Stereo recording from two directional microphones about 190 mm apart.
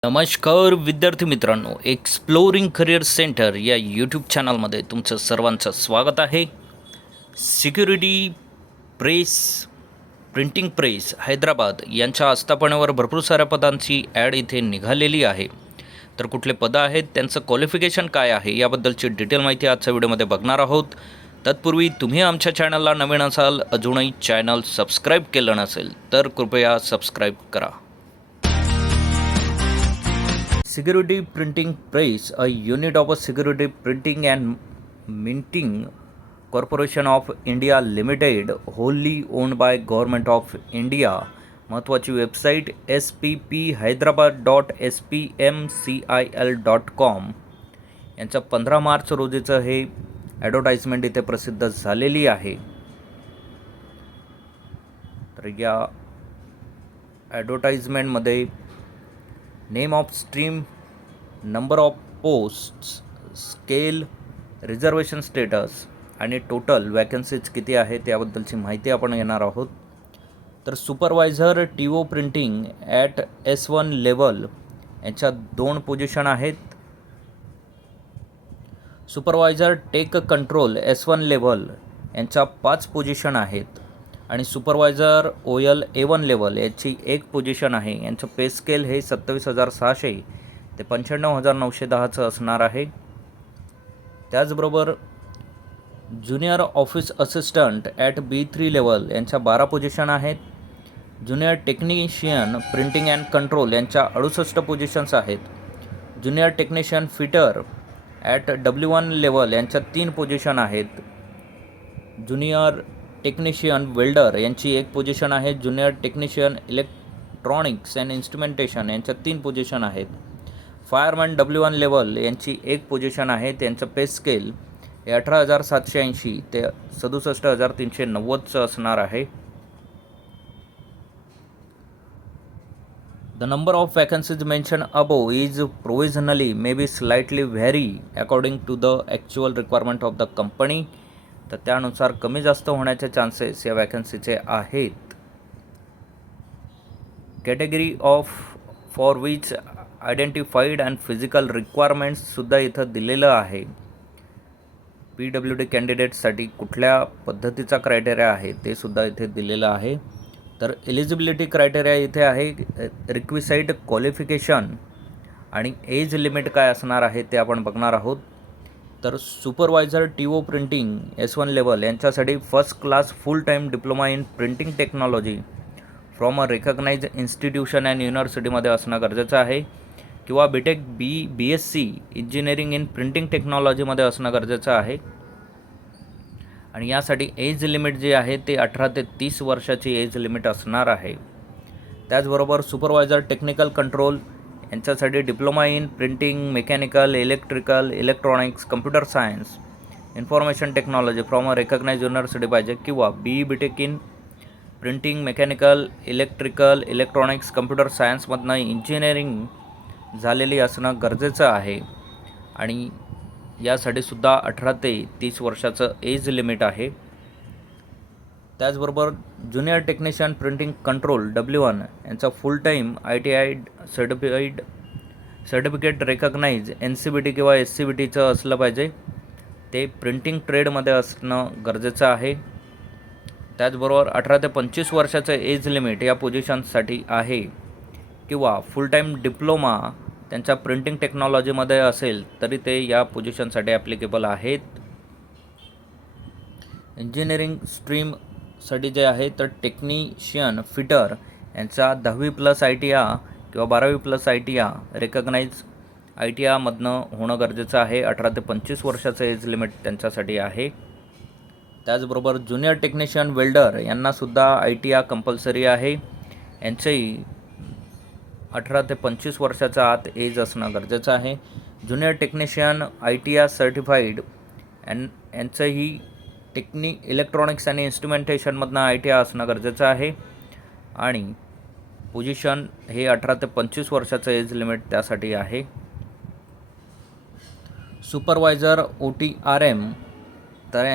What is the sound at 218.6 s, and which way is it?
Speech, 25° right (ahead or behind).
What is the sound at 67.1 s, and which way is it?
Speech, 15° right (ahead or behind).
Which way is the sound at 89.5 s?
15° right (ahead or behind).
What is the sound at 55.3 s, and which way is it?
Speech, 15° right (ahead or behind).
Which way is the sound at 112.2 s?
25° right (ahead or behind).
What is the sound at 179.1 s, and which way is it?
Speech, 10° right (ahead or behind).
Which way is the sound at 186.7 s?
10° right (ahead or behind).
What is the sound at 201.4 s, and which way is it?
Speech, 10° right (ahead or behind).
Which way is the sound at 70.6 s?
30° right (ahead or behind).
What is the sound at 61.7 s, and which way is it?
Speech, 30° right (ahead or behind).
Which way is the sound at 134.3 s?
20° right (ahead or behind).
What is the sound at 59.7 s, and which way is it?
Speech, 15° right (ahead or behind).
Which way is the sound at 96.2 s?
25° right (ahead or behind).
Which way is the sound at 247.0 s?
20° right (ahead or behind).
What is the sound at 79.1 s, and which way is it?
Speech, 25° right (ahead or behind).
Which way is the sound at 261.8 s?
25° right (ahead or behind).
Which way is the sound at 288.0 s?
25° right (ahead or behind).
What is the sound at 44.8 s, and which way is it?
Speech, 10° right (ahead or behind).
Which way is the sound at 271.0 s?
25° right (ahead or behind).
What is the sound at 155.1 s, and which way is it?
Speech, 10° right (ahead or behind).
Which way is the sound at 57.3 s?
15° right (ahead or behind).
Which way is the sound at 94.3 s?
20° right (ahead or behind).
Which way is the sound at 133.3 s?
30° right (ahead or behind).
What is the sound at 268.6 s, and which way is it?
Speech, 10° right (ahead or behind).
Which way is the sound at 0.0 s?
Centre (ahead or behind).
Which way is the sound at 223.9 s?
10° right (ahead or behind).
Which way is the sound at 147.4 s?
10° right (ahead or behind).